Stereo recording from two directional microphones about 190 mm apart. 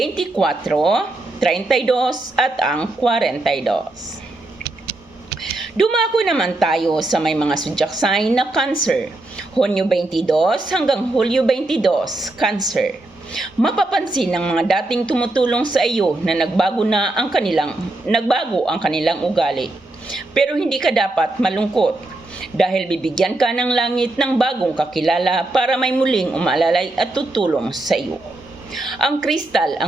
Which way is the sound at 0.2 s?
Centre (ahead or behind).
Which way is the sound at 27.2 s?
25° right (ahead or behind).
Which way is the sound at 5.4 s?
Centre (ahead or behind).